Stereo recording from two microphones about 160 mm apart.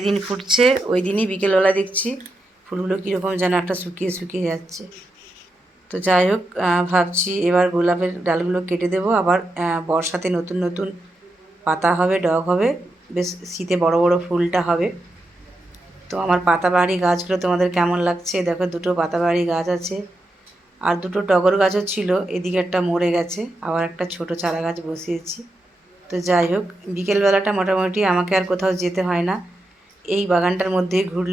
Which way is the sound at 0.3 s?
Centre (ahead or behind).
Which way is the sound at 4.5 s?
20° right (ahead or behind).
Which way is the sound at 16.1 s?
5° right (ahead or behind).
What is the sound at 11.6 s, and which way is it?
A woman's voice, 15° right (ahead or behind).